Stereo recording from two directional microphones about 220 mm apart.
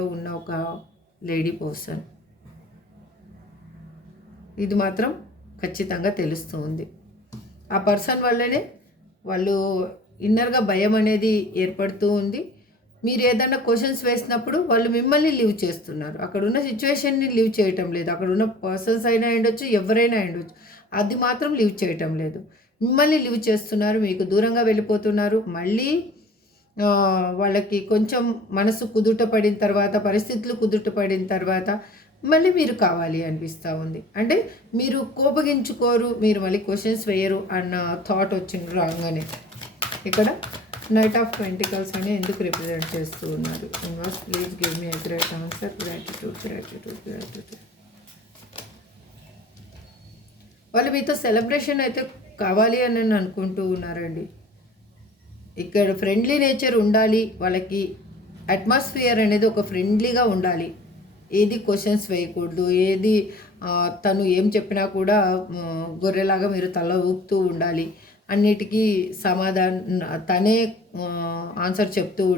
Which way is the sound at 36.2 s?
40° left (ahead or behind).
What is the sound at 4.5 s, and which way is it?
Speech, 40° left (ahead or behind).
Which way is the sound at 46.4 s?
15° left (ahead or behind).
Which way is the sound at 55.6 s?
40° left (ahead or behind).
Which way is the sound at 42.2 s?
25° left (ahead or behind).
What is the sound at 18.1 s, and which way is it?
Speech, 45° left (ahead or behind).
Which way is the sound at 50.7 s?
45° left (ahead or behind).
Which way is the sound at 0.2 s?
45° left (ahead or behind).